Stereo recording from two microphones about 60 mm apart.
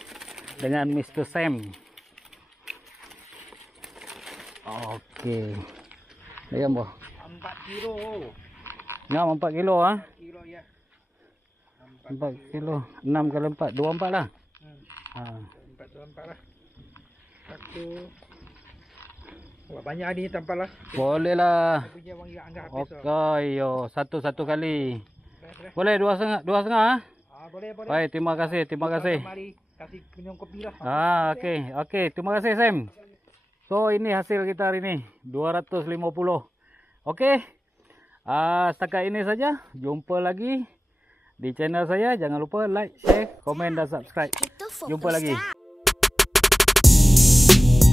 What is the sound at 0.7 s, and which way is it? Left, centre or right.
Speech, centre.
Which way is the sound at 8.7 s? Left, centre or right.
Right.